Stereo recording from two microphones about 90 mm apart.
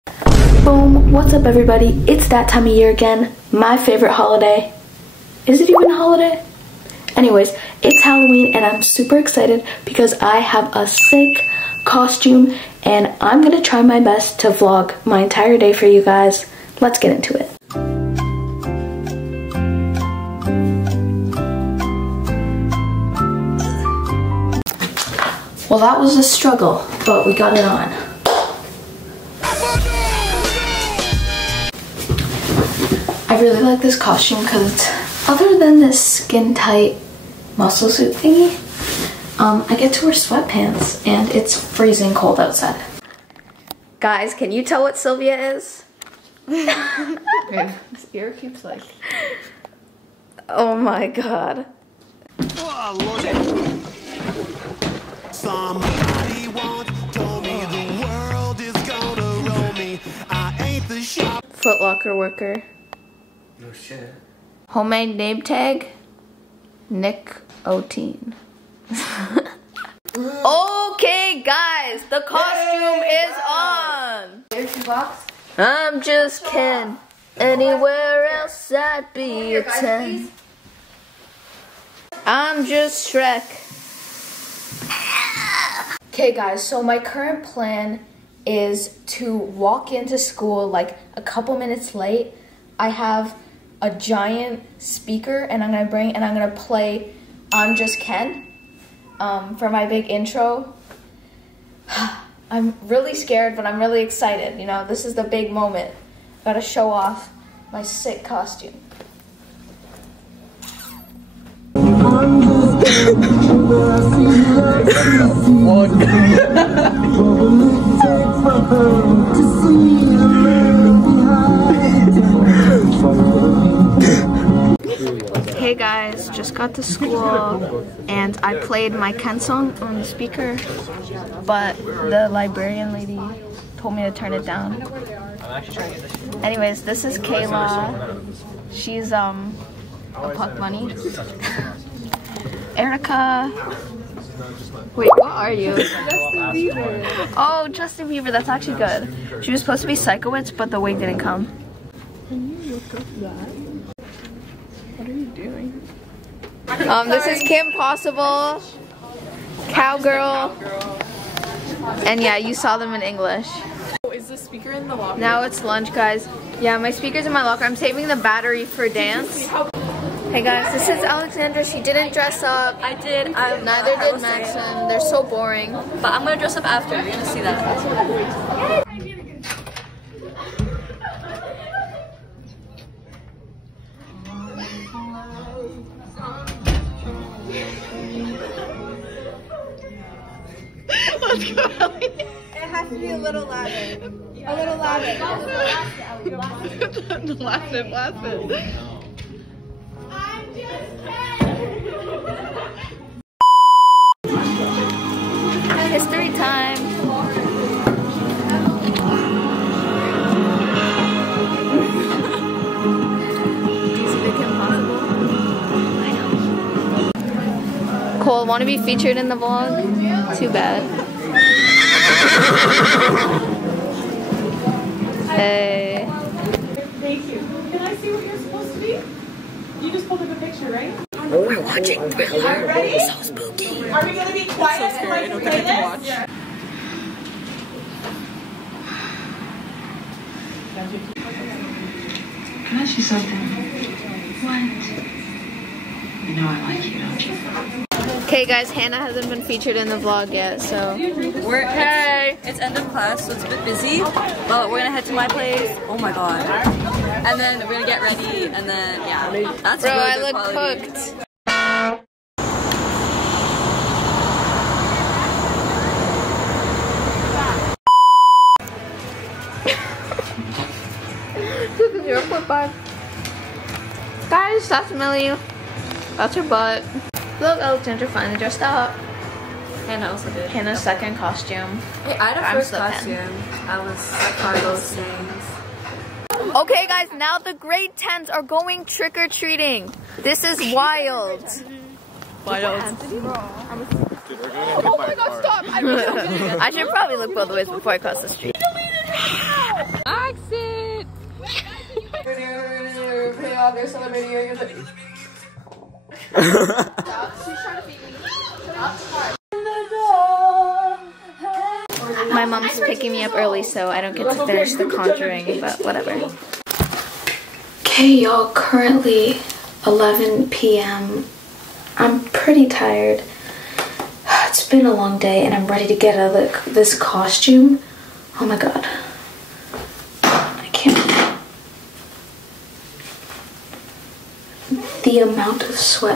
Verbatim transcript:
Boom, what's up everybody? It's that time of year again. My favorite holiday. Is it even a holiday? Anyways, it's Halloween and I'm super excited because I have a sick costume and I'm gonna try my best to vlog my entire day for you guys. Let's get into it. Well, that was a struggle, but we got it on. I really like this costume because other than this skin tight muscle suit thingy, um, I get to wear sweatpants and it's freezing cold outside. Guys, can you tell what Sylvia is? This ear keeps like... Oh my god. Oh, Lord. Somebody once told me the world is gonna roll me. I ain't the shop. Foot Locker worker. No shit. Homemade name tag. Nick O'Teen. Okay, guys, the costume Yay, is wow. on. Here's your box. I'm just Ken. Anywhere else I'd be a ten. I'm just Shrek. Okay guys, so my current plan is to walk into school like a couple minutes late. I have a giant speaker and I'm gonna bring and I'm gonna play I'm Just Ken um, for my big intro. I'm really scared, but I'm really excited. You know, this is the big moment. Gotta show off my sick costume. Hey guys, just got to school and I played my Ken song on the speaker, but the librarian lady told me to turn it down. Anyways, this is Kayla. She's um a puck bunny. Erica. Wait, what are you? Justin Bieber. Oh, Justin Bieber, that's actually good. She was supposed to be Psychowitz, but the wig didn't come. Can you look up that? What are you doing? Um, this is Kim Possible, Cowgirl, and yeah, you saw them in English. Oh, is the speaker in the locker? Now it's lunch, guys. Yeah, my speaker's in my locker. I'm saving the battery for dance. Hey guys, this is Alexandra. She didn't dress up. I did. I, Neither I did Maxim. They're so boring. But I'm gonna dress up after. You're gonna see that. Let's go, Ellie. It has to be a little louder. Yeah. A little louder. Blast it, blast it. Blast it, blast it. I'm just kidding. History time. Cole, want to be featured in the vlog? Too bad. Hey. Thank you. Can I see what you're supposed to be? You just pulled up a picture, right? We're watching Thriller. Ready? So spooky. Are we going to be quiet so and like the playlist? Yeah. Can I ask you something? What? You know I like you, don't you? Okay guys, Hannah hasn't been featured in the vlog yet, so we're hey, it's end of class, so it's a bit busy. But we're gonna head to my place. Oh my god! And then we're gonna get ready, and then yeah, that's bro. Really I look quality. Cooked. zero point five. Guys, that's Millie. That's her butt. Look, Alexandra finally dressed up. Hannah also did. Hannah's second costume. Hey, I had a first costume. I was part of those things. Okay guys, now the grade tens are going trick-or-treating. This is wild. Wild. Oh my god, stop! I, I should probably look both ways before I cross the street. Exit! They're celebrating your Stop. She's trying to feed me. Stop. My mom's picking me up early, so I don't get to finish The Conjuring, but whatever. Okay, y'all, currently eleven p m I'm pretty tired. It's been a long day, and I'm ready to get out of this costume. Oh my god. I can't. The amount of sweat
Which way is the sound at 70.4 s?
10° left (ahead or behind).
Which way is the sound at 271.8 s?
20° left (ahead or behind).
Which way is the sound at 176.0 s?
10° left (ahead or behind).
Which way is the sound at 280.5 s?
10° right (ahead or behind).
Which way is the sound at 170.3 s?
20° left (ahead or behind).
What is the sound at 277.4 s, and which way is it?
A woman's voice, 10° right (ahead or behind).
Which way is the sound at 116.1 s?
Centre (ahead or behind).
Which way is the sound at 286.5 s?
25° left (ahead or behind).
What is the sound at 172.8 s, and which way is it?
A woman's voice, 10° left (ahead or behind).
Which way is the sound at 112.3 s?
Centre (ahead or behind).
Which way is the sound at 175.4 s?
40° left (ahead or behind).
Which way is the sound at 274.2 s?
5° left (ahead or behind).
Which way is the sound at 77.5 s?
10° left (ahead or behind).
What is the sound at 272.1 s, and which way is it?
Speech, 10° left (ahead or behind).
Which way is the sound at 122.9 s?
40° right (ahead or behind).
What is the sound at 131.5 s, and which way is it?
Speech, 5° left (ahead or behind).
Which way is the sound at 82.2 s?
5° right (ahead or behind).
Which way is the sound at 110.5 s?
15° left (ahead or behind).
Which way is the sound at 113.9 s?
Centre (ahead or behind).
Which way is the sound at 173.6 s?
55° left (ahead or behind).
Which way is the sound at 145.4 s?
5° right (ahead or behind).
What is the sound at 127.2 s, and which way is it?
A woman's voice, 10° left (ahead or behind).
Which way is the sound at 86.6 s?
15° left (ahead or behind).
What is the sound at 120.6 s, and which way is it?
Music, 40° right (ahead or behind).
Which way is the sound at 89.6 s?
5° left (ahead or behind).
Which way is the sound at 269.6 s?
5° left (ahead or behind).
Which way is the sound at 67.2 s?
5° right (ahead or behind).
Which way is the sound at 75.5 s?
10° left (ahead or behind).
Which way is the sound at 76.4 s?
20° left (ahead or behind).